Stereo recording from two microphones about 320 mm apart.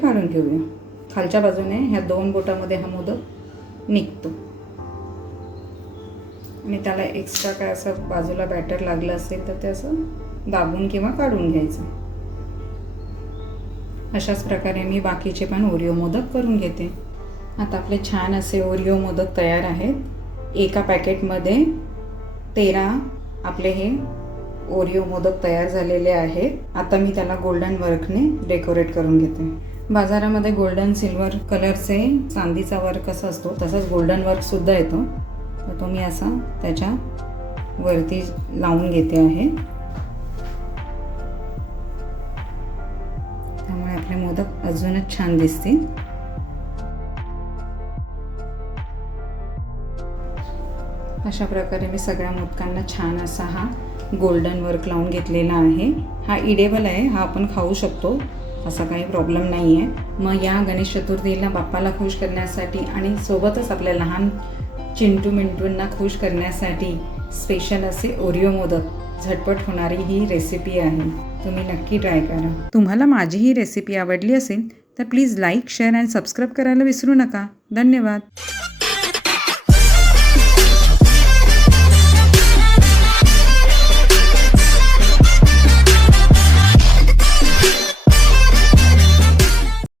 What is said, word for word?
काढून घेऊया. खालच्या बाजूने ह्या दोन बोटामध्ये हा मोदक निघतो आणि त्याला एक्स्ट्रा काय असं बाजूला बॅटर लागलं असेल तर ते असं दाबून किंवा काढून घ्यायचं. अशाच प्रकारे मी बाकीचे पण ओरिओ मोदक करून घेते. आता आपले छान असे ओरिओ मोदक तयार आहेत. एका पॅकेटमध्ये तेरा आपले हे ओरिओ मोदक तयार झालेले आहेत. आता मी त्याला गोल्डन वर्कने डेकोरेट करून घेते. बाजारामध्ये गोल्डन सिल्वर कलरचे चांदीचा वर्क कसा असतो तसाच गोल्डन वर्क सुद्धा येतो. तर तो मी असा त्याच्या वरती लावून घेते आहे. त्यामुळे आपले मोदक अजूनच छान दिसतील. अशा प्रकारे मी सगळ्या मोदकांना छान असा हा गोल्डन वर्क लावून घेतलेला आहे. हा इडेबल आहे, हा आपण खाऊ शकतो, असा काही प्रॉब्लेम नाही आहे. मग या गणेश चतुर्थीला बाप्पाला खुश करण्यासाठी आणि सोबतच आपल्या लहान चिंटू मिंटूंना खुश करण्यासाठी स्पेशल असे ओरिओ मोदक झटपट होणारी ही रेसिपी आहे. तुम्ही नक्की ट्राय करा. तुम्हाला माझी ही रेसिपी आवडली असेल तर प्लीज लाईक, शेअर आणि सबस्क्राईब करायला विसरू नका. धन्यवाद.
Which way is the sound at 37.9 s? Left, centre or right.
Right.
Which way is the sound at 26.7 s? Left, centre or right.
Centre.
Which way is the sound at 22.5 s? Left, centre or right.
Centre.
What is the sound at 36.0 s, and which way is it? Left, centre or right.
A woman's voice, centre.